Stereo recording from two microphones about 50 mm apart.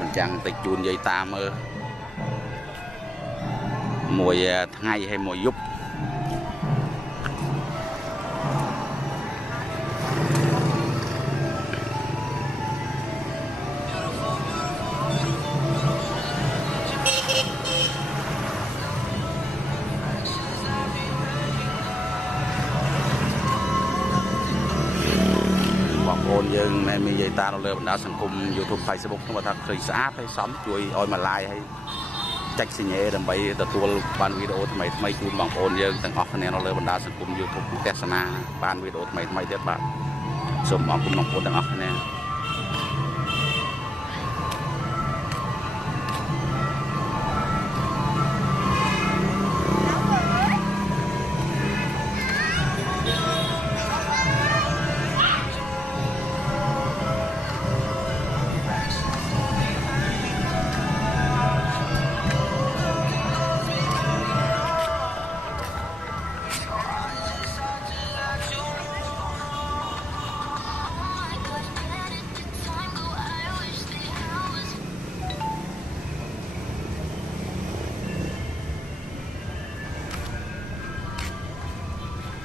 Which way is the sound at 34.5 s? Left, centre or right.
Left.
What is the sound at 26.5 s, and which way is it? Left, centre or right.
Speech, left.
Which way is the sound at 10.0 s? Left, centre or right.
Centre.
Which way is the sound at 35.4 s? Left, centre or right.
Centre.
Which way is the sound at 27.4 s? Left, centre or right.
Left.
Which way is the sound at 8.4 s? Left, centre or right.
Centre.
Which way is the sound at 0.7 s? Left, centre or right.
Centre.